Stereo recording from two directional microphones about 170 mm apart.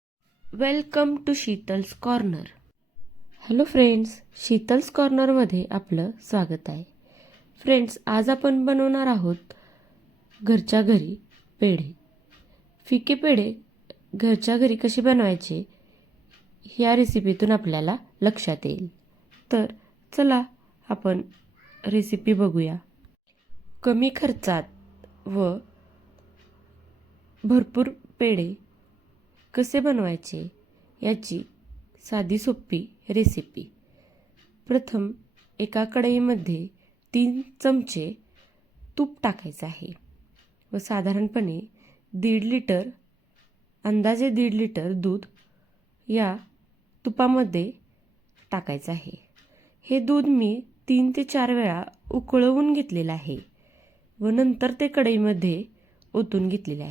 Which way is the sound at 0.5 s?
15° right (ahead or behind).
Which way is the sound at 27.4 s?
15° right (ahead or behind).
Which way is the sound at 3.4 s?
20° right (ahead or behind).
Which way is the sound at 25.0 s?
15° right (ahead or behind).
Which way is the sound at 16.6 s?
20° right (ahead or behind).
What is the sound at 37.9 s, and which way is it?
A woman's voice, 15° right (ahead or behind).